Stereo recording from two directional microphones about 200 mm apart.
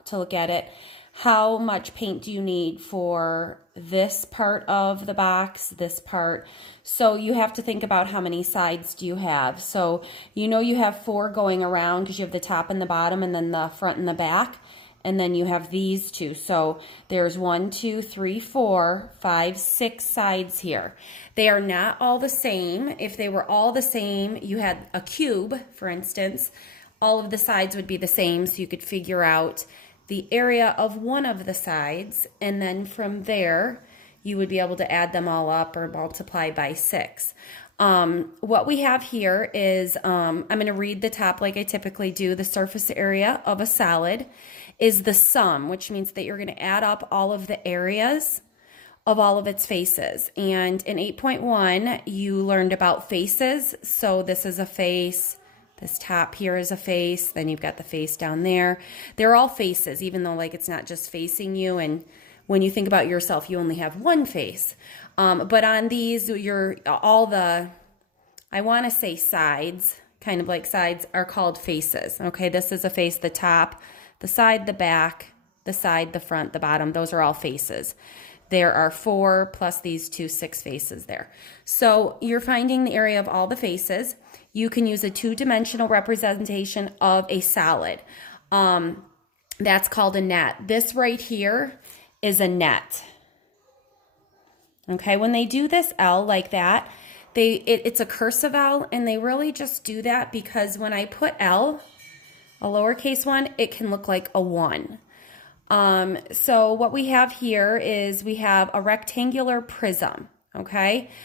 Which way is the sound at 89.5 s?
45° left (ahead or behind).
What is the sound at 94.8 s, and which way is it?
A woman's voice, 35° left (ahead or behind).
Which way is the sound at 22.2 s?
45° left (ahead or behind).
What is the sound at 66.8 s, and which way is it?
Speech, 45° left (ahead or behind).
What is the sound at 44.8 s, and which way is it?
A woman's voice, 45° left (ahead or behind).